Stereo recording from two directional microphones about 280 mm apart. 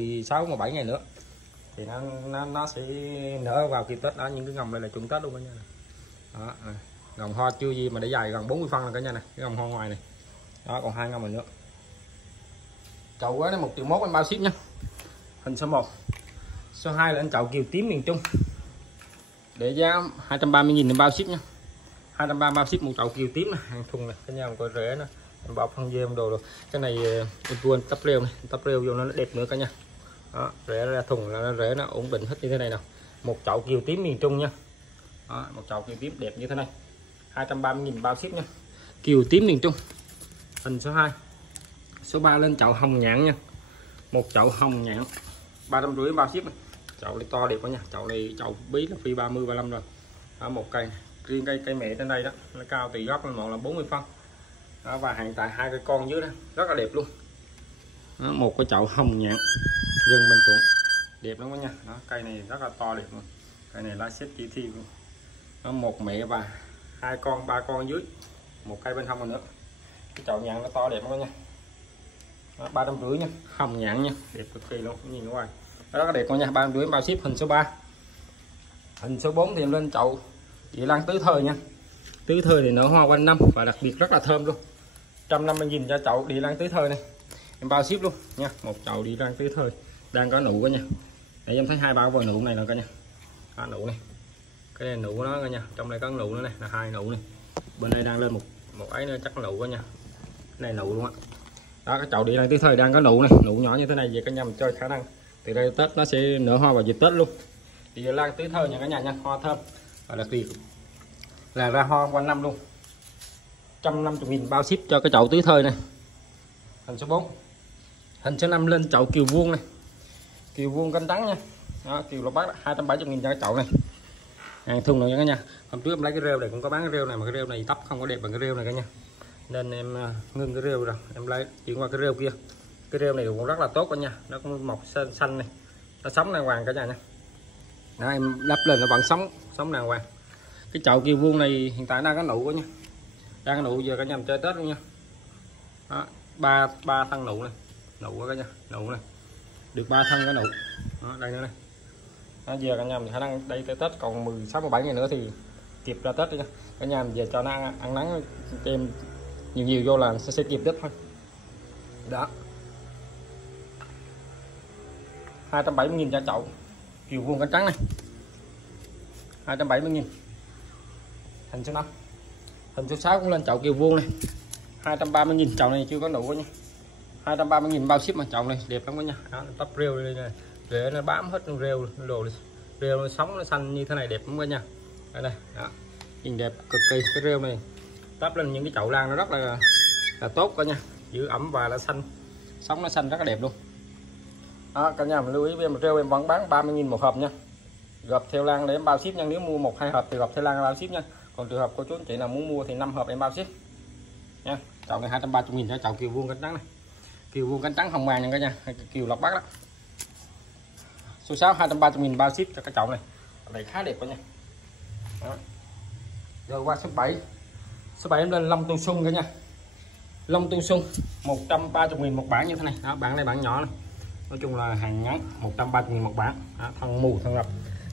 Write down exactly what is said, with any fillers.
thì sáu mà bảy ngày nữa thì nó nó nó sẽ nở vào kịp Tết đó. Những cái ngồng này là chuẩn Tết luôn cả nhà này. Đó, này. Ngồng hoa chưa gì mà để dài gần bốn mươi phân là cả nhà này, cái ngồng hoa ngoài này. Đó, còn hai ngồng này nữa. Chậu quá này một triệu mốt em bao ship nha. Hình số một. Số hai là anh chậu kiều tím miền Trung. Để giá hai trăm ba mươi nghìn em bao ship nha. hai trăm ba mươi bao ship một chậu kiều tím này, hàng thùng này, cả nhà còn coi rẻ nữa. Em bao phân dê đồ rồi. Cái này em quên tắp rêu này, tắp rêu vô nó đẹp nữa cả nhà. Đó, rẻ ra thùng là rẻ nó ổn định hết như thế này nào. Một chậu kiều tím miền Trung nha. Đó, một chậu kiều tím đẹp như thế này. hai trăm ba mươi nghìn bao ship nha. Kiều tím miền Trung. Hình số hai. Số ba lên chậu hồng nhạn nha. Một chậu hồng nhạn ba trăm rưỡi bao ship này. Chậu này to đẹp quá nha. Chậu này chậu bí là phi ba mươi ba mươi lăm rồi. Đó, một cây này. Riêng cây cây mẹ trên đây đó, nó cao tùy gốc lên một là bốn mươi phân. Đó, và hiện tại hai cây con dưới đó rất là đẹp luôn. Đó, một cái chậu hồng nhạn rừng Bình Thuận đẹp lắm quá nha. Đó, cây này rất là to đẹp luôn. Cây này lá xếp chi thi luôn. Đó, một mẹ và hai con ba con dưới, một cây bên hông rồi nữa. Cái chậu nhạn nó to đẹp lắm nha. ba trăm rưỡi nha, hồng nhạn nha, đẹp cực kỳ luôn, nhìn ngoài rất là đẹp con nha. ba trăm rưỡi bao ship. Hình số ba. Hình số bốn thì em lên chậu địa lan tứ thời nha. Tứ thời thì nở hoa quanh năm và đặc biệt rất là thơm luôn. một trăm năm mươi nghìn cho chậu địa lan tứ thời này em bao ship luôn nha. Một chậu địa lan tứ thời đang có nụ cả nha. Để em thấy hai ba vòi nụ này nè cả nhà. Đó, nụ này, cái này nụ của nó cả nhà. Trong đây có nụ nữa này, là hai nụ này. Bên đây đang lên một một ấy nữa chắc nụ cả nha. Cái này nụ luôn á. Đó, cái chậu địa lan tứ thời đang có nụ này, nụ nhỏ như thế này về cả nhà mình chơi khả năng từ đây Tết nó sẽ nở hoa vào dịp Tết luôn. Địa lan tứ thời nha cả nhà nha, hoa thơm và đặc biệt là ra hoa quanh năm luôn. một trăm năm mươi nghìn bao ship cho cái chậu tứ thời này. Hình số bốn. Hình số năm lên chậu kiều vuông này. Kiều vuông cánh trắng nha. Đó, kiều lộc bát hai trăm bảy mươi nghìn cho cái chậu này. Hàng thùng rồi cả nhà. Hôm trước em lấy cái rêu này cũng có bán cái rêu này mà cái rêu này tóc không có đẹp bằng cái rêu này cả nhà. Nên em ngưng cái rêu rồi, em lấy chuyển qua cái rêu kia. Cái rêu này cũng rất là tốt cả nhà. Nó cũng mọc xanh xanh này. Nó sống đàng hoàng cả nhà nha. Đó, em lắp lên nó vẫn sống sống đàng hoàng. Cái chậu kiều vuông này hiện tại đang có nụ quá nha. Đang có nụ giờ cả nhà mình chơi Tết luôn nha. Đó, ba ba thân nụ này. Nụ cả nhà, nụ này. Được ba thân cái nụ. Đó, đây nữa này. Đó, giờ cả nhà mình khả năng đây tới Tết còn mười sáu mười bảy ngày nữa thì kịp ra Tết đi nha. Cả nhà mình về cho nó ăn, ăn nắng cho em nhiều nhiều vô là sẽ, sẽ kịp Tết thôi. Đó. hai trăm bảy mươi nghìn cho chậu kiều vuông cánh trắng này. hai trăm bảy mươi nghìn. Hình số năm. Hình số sáu cũng lên chậu kiều vuông này. hai trăm ba mươi nghìn, chậu này chưa có nụ nha. hai trăm ba mươi nghìn bao ship mà chậu này đẹp lắm quá nha. Đó, tắp rêu đây này. Rễ nó bám hết rêu đồ rêu nó sống nó xanh như thế này đẹp lắm quá nha. Đây đây, đó. Nhìn đẹp cực kỳ. Cái rêu này tắp lên những cái chậu lan nó rất là là tốt cả nha. Giữ ẩm và nó xanh. Sống nó xanh rất là đẹp luôn. Đó, cả nhà mình lưu ý với em rêu em vẫn bán ba mươi nghìn một hộp nha. Gộp theo lan để em bao ship nha. Nếu mua một hai hộp thì gộp theo lan bao ship nha. Còn trường hợp cô chú anh chị nào muốn mua thì năm hộp em bao ship nha. Chậu này hai trăm ba mươi nghìn cho chậu kiều vuông cánh trắng này. Kiều vuông cánh trắng hồng vàng nha cả nhà. Kiều lộc bát đó. Số sáu hai trăm ba mươi nghìn bao ship cho cái chậu này. Đây khá đẹp quá nha. Đó. Rồi qua số bảy. Số bảy em lên Long Tu Xuân cả nha. Long Tu Xuân một trăm ba mươi nghìn một bản như thế này. Đó, bản này bản nhỏ này. Nói chung là hàng ngắn một trăm ba mươi nghìn một bản. Đó, thân mù thân rập.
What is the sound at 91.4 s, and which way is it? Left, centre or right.
Speech, right.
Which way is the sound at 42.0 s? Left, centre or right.
Right.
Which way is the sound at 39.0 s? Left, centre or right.
Centre.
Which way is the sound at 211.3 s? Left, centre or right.
Centre.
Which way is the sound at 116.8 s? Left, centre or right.
Centre.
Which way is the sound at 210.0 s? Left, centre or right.
Centre.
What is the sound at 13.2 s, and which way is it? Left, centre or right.
Mantra, centre.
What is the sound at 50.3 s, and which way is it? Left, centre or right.
Speech, centre.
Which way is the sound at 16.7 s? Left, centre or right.
Centre.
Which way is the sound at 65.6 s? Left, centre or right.
Centre.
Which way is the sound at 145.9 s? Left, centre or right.
Centre.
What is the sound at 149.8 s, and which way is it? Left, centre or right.
Speech, right.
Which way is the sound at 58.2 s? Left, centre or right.
Right.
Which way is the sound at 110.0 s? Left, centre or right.
Centre.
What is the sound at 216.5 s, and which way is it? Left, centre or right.
A man's voice, centre.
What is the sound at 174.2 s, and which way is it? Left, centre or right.
A man's voice, centre.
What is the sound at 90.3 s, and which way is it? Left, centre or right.
Speech, right.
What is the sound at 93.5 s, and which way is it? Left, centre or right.
A man's voice, centre.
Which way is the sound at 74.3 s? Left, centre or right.
Centre.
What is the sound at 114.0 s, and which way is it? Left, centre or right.
A man's voice, centre.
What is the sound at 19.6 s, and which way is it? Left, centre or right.
Mantra, centre.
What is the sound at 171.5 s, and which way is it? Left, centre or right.
A man's voice, centre.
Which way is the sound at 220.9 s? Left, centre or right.
Centre.